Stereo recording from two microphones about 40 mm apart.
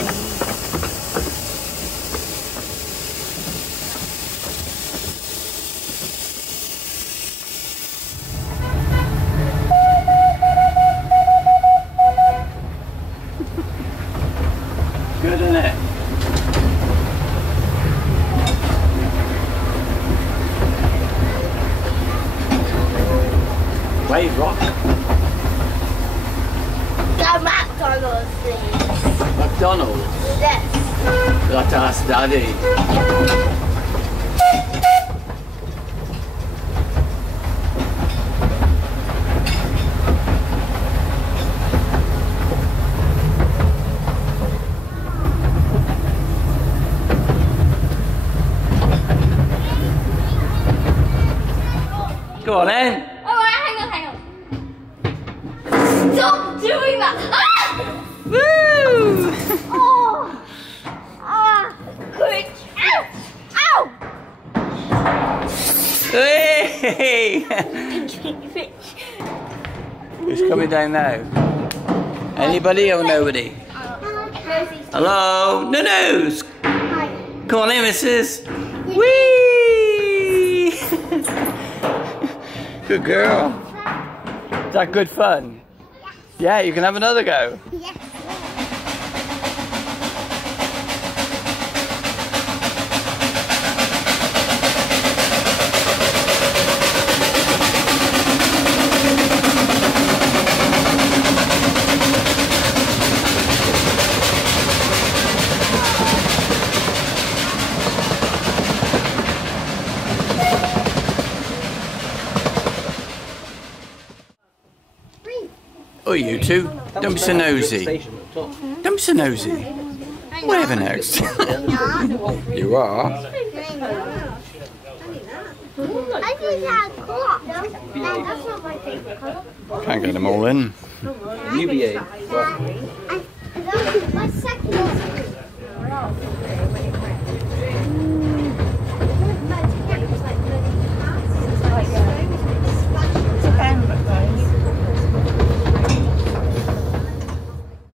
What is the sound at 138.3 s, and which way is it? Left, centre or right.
Train, centre.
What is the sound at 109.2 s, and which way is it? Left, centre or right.
Train, centre.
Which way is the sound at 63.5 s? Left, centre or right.
Right.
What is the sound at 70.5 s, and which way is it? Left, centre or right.
A man's voice, left.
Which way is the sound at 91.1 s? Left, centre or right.
Centre.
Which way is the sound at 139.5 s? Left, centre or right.
Centre.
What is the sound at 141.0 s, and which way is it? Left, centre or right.
Vehicle, centre.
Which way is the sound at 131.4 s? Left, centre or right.
Centre.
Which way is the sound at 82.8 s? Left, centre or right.
Centre.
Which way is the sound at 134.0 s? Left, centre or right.
Centre.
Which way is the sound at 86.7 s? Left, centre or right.
Left.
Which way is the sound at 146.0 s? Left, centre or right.
Centre.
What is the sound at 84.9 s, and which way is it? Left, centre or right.
Speech, left.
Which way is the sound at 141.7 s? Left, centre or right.
Centre.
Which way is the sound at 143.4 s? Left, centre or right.
Right.